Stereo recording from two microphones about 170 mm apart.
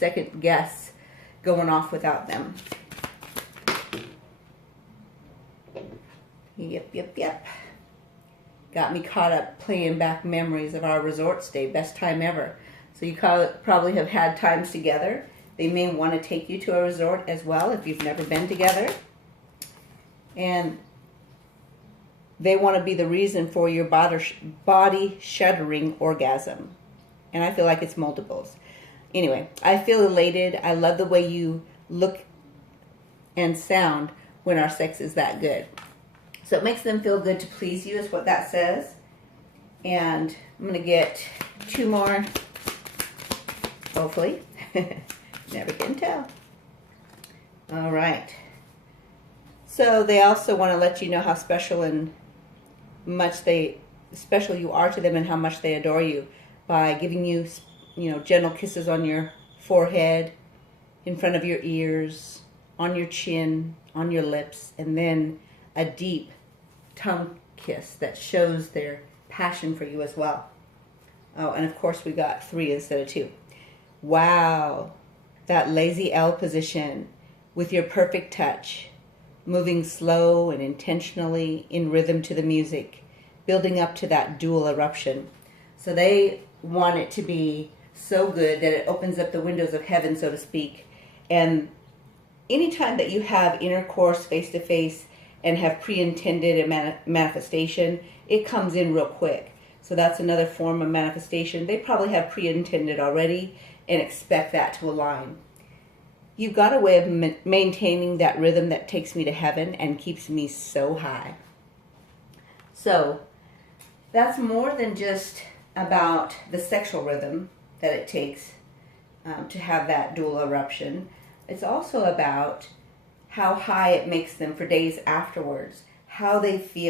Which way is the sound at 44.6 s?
55° left (ahead or behind).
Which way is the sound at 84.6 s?
45° left (ahead or behind).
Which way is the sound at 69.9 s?
55° left (ahead or behind).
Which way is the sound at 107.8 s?
55° left (ahead or behind).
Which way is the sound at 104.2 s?
55° left (ahead or behind).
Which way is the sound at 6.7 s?
60° left (ahead or behind).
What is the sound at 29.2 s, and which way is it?
Speech, 50° left (ahead or behind).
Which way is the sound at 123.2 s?
60° left (ahead or behind).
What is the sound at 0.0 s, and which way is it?
Speech, 55° left (ahead or behind).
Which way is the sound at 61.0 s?
65° left (ahead or behind).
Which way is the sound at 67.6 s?
50° left (ahead or behind).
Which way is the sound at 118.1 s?
70° left (ahead or behind).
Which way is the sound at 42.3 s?
30° left (ahead or behind).